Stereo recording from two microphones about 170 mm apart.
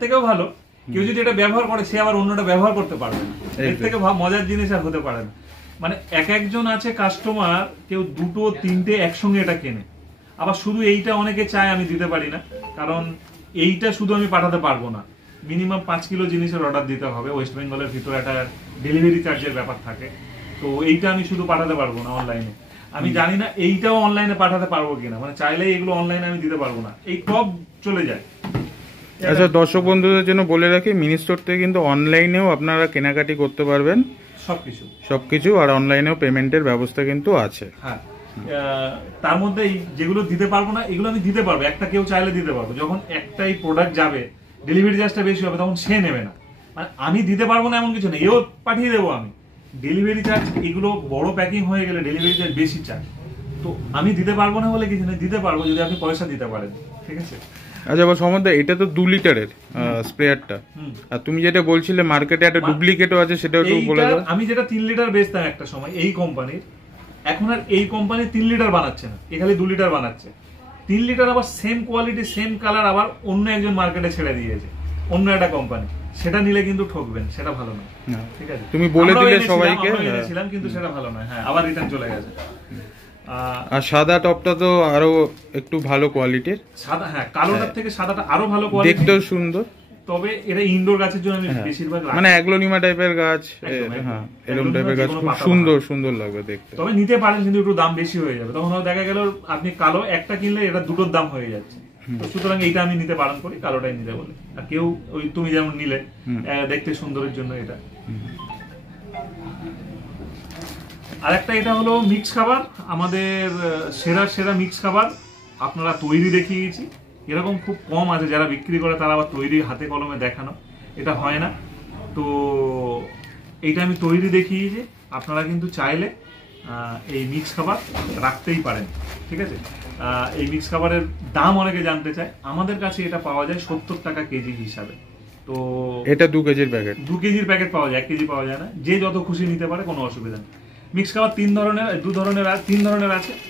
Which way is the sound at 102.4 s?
10° right (ahead or behind).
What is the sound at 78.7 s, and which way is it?
A man's voice, 10° right (ahead or behind).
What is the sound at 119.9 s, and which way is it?
Speech, 5° right (ahead or behind).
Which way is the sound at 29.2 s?
10° right (ahead or behind).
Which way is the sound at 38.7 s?
5° right (ahead or behind).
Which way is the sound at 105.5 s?
10° right (ahead or behind).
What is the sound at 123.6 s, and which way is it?
Speech, 10° right (ahead or behind).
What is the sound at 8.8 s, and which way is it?
A man's voice, 10° right (ahead or behind).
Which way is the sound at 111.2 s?
Centre (ahead or behind).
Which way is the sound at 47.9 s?
10° right (ahead or behind).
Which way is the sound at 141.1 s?
5° right (ahead or behind).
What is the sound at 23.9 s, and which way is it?
Speech, 10° right (ahead or behind).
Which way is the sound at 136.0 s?
5° right (ahead or behind).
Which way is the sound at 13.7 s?
5° right (ahead or behind).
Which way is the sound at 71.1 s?
10° right (ahead or behind).